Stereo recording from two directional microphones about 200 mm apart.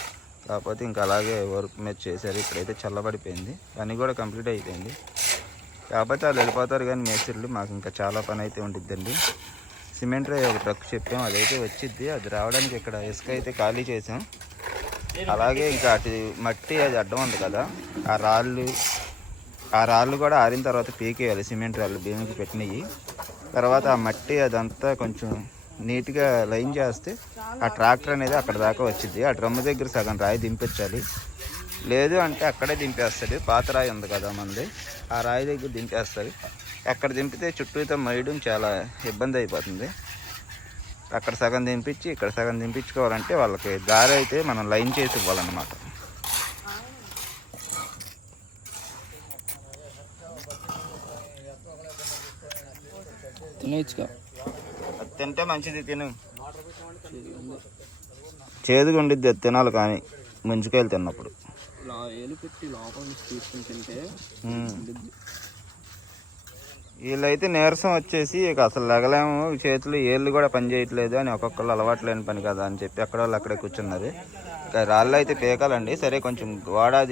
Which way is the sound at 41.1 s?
5° right (ahead or behind).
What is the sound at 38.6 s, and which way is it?
Speech, 5° right (ahead or behind).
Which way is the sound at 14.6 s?
55° right (ahead or behind).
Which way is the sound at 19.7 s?
5° right (ahead or behind).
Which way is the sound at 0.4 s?
5° right (ahead or behind).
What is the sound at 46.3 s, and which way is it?
Cutlery, 15° left (ahead or behind).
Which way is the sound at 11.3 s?
55° right (ahead or behind).